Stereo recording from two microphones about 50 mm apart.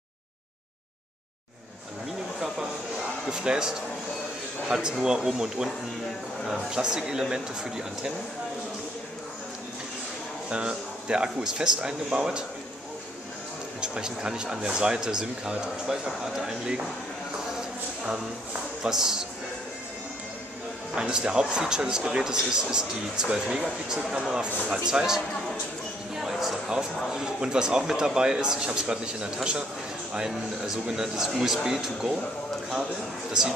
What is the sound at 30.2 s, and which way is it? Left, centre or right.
Speech, centre.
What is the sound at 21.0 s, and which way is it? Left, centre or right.
Speech, centre.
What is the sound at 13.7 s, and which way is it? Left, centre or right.
Speech, centre.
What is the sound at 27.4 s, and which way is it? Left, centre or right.
Speech, centre.